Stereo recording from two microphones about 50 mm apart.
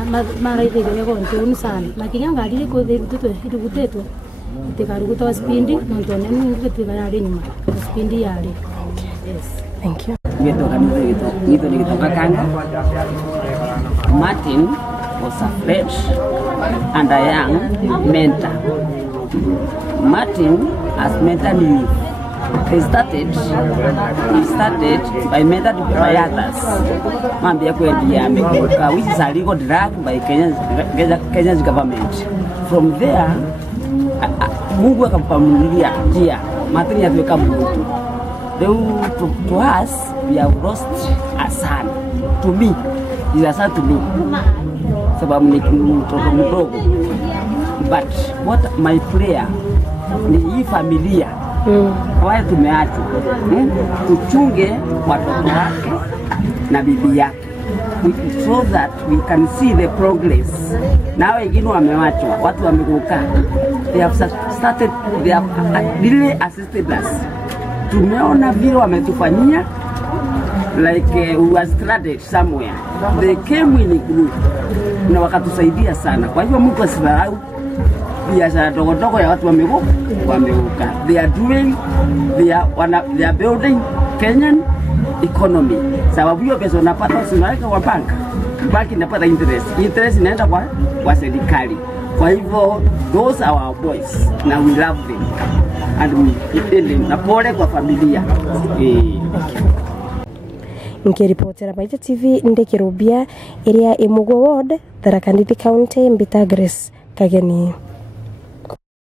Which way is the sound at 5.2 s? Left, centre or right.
Centre.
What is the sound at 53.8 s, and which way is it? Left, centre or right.
Speech, left.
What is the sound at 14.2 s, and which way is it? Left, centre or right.
Speech, centre.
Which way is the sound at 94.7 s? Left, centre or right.
Centre.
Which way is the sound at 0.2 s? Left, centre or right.
Centre.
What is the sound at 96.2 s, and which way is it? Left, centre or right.
Speech, left.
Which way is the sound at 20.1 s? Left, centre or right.
Centre.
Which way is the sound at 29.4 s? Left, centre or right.
Centre.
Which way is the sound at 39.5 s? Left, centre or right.
Centre.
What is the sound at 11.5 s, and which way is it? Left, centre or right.
Speech, centre.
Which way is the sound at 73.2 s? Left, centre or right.
Centre.